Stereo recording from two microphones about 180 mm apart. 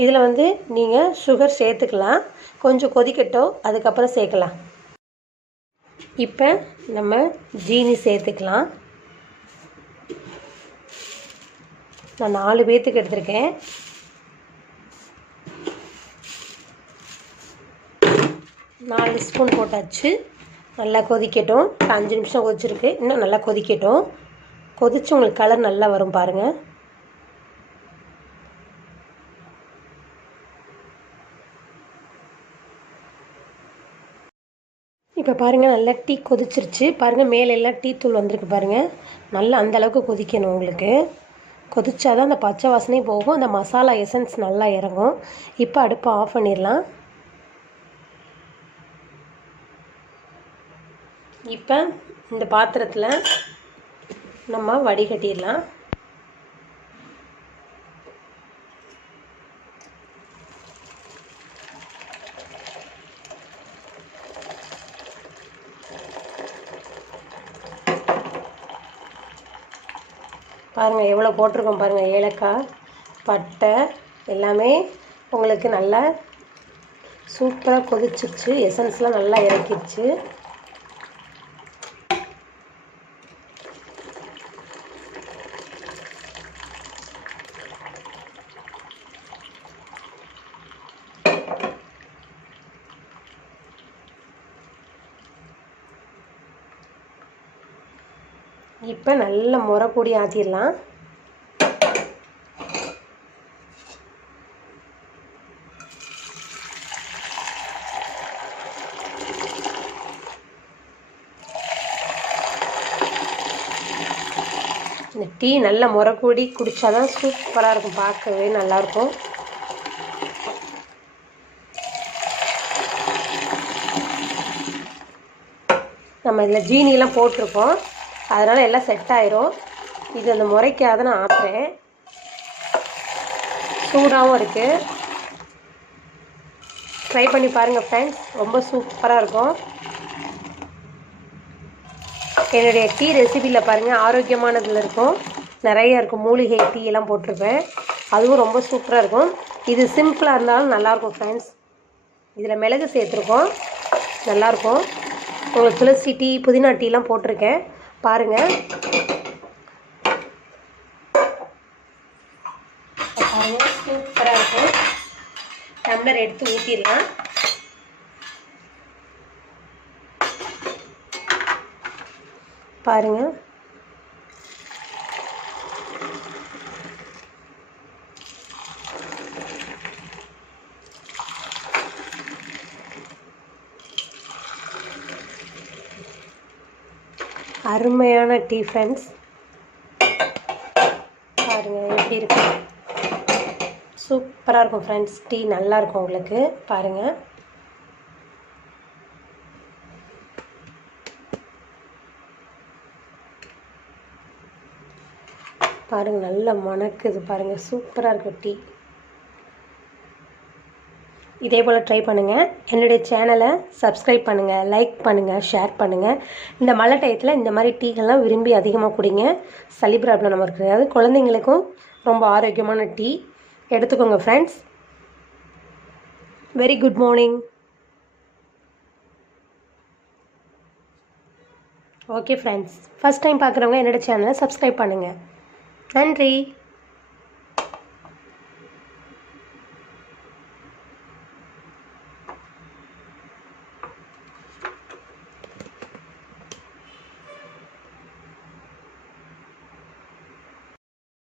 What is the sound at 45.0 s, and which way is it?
Speech, 15° right (ahead or behind).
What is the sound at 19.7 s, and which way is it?
A woman's voice, 35° right (ahead or behind).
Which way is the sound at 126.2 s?
15° right (ahead or behind).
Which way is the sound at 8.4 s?
20° right (ahead or behind).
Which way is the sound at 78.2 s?
20° right (ahead or behind).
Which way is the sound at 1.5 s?
20° right (ahead or behind).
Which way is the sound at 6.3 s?
35° right (ahead or behind).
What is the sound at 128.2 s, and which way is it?
A woman's voice, 20° right (ahead or behind).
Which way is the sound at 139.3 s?
5° left (ahead or behind).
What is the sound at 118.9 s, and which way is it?
Speech, 5° left (ahead or behind).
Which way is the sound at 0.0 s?
15° right (ahead or behind).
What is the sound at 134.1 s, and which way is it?
A woman's voice, 10° right (ahead or behind).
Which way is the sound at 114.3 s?
5° left (ahead or behind).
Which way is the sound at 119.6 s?
10° left (ahead or behind).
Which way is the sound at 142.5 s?
5° right (ahead or behind).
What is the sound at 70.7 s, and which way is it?
A woman's voice, 25° right (ahead or behind).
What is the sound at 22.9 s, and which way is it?
Speech, 20° right (ahead or behind).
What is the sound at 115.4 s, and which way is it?
A woman's voice, 10° right (ahead or behind).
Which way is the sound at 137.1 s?
15° right (ahead or behind).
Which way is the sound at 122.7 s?
Centre (ahead or behind).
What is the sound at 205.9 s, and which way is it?
Speech, 15° right (ahead or behind).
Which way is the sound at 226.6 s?
25° right (ahead or behind).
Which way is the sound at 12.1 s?
15° right (ahead or behind).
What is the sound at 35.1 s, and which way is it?
Speech, 25° right (ahead or behind).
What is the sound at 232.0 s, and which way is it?
A woman's voice, 15° right (ahead or behind).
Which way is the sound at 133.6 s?
5° left (ahead or behind).